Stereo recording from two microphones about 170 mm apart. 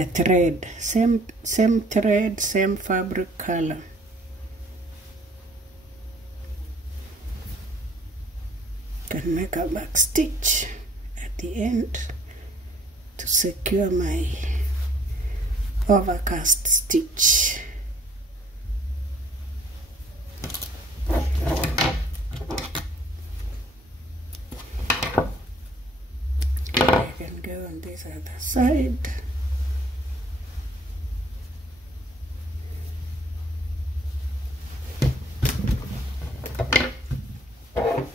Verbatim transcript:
thread, same same thread, same fabric color. Can make a back stitch at the end to secure my overcast stitch. I can go on this other side.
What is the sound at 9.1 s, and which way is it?
Speech, 50° right (ahead or behind).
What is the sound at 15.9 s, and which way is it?
Speech, 50° right (ahead or behind).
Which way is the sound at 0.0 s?
45° right (ahead or behind).